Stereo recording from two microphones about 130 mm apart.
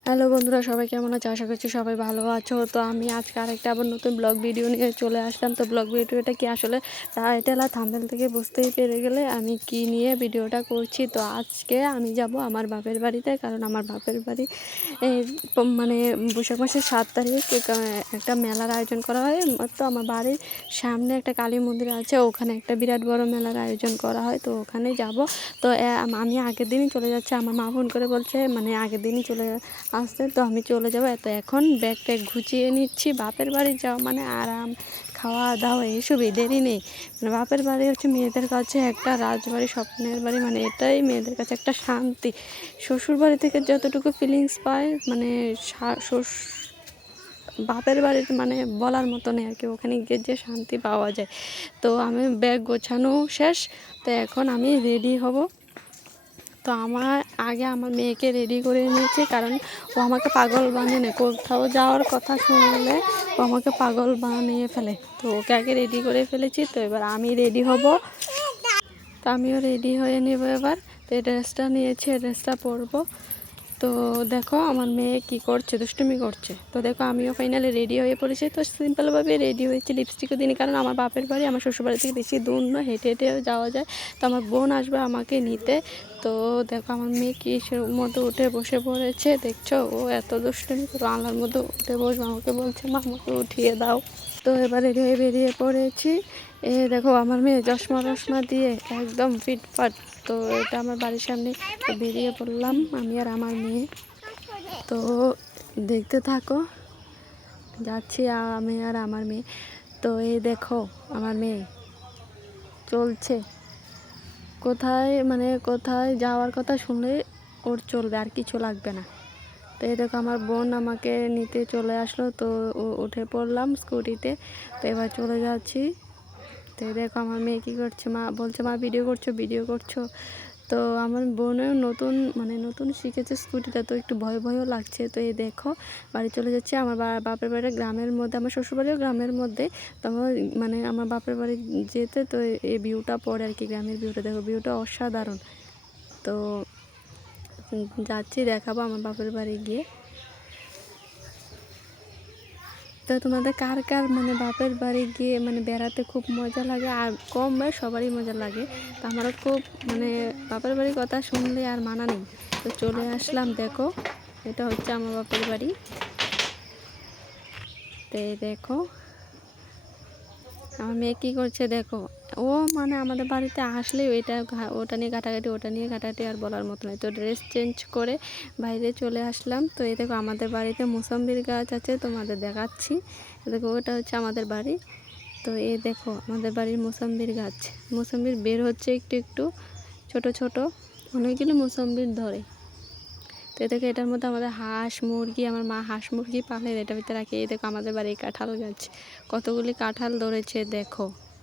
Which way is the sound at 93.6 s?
20° left (ahead or behind).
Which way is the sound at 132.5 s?
20° left (ahead or behind).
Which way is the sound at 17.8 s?
10° left (ahead or behind).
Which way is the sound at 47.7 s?
15° left (ahead or behind).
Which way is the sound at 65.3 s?
10° left (ahead or behind).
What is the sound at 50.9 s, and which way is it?
Speech, centre (ahead or behind).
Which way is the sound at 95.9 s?
10° left (ahead or behind).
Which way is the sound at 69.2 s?
15° left (ahead or behind).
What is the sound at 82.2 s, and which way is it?
Speech, 20° left (ahead or behind).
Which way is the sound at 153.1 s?
15° left (ahead or behind).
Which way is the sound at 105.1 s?
15° left (ahead or behind).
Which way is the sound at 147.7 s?
15° left (ahead or behind).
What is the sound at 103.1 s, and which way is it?
Speech, 20° left (ahead or behind).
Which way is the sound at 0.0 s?
20° left (ahead or behind).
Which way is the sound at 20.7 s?
5° left (ahead or behind).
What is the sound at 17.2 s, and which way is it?
Speech, 35° left (ahead or behind).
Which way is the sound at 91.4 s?
10° right (ahead or behind).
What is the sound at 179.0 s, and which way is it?
Speech, 15° left (ahead or behind).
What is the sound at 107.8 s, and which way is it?
Speech, 15° left (ahead or behind).